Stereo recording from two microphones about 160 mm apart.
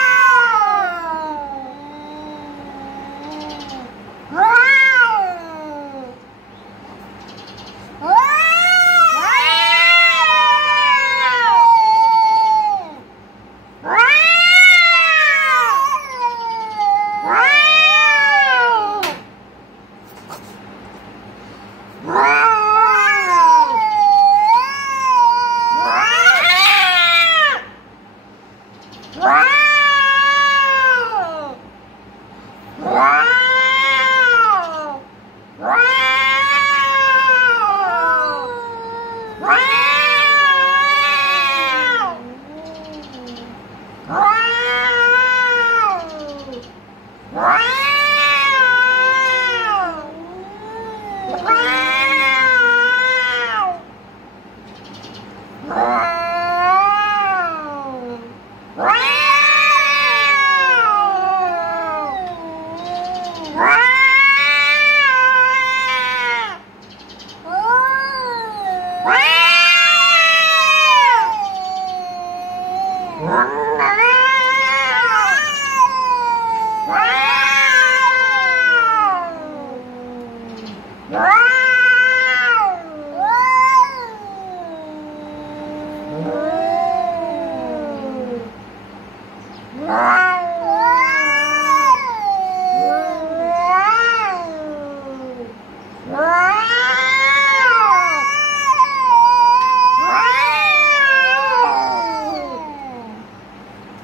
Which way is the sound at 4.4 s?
20° right (ahead or behind).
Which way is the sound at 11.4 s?
20° right (ahead or behind).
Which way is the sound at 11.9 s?
Centre (ahead or behind).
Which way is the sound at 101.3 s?
20° right (ahead or behind).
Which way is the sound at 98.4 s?
20° right (ahead or behind).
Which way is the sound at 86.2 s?
20° right (ahead or behind).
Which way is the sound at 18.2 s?
20° right (ahead or behind).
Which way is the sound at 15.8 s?
20° right (ahead or behind).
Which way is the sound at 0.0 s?
20° right (ahead or behind).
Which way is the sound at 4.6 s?
Centre (ahead or behind).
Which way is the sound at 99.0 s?
20° right (ahead or behind).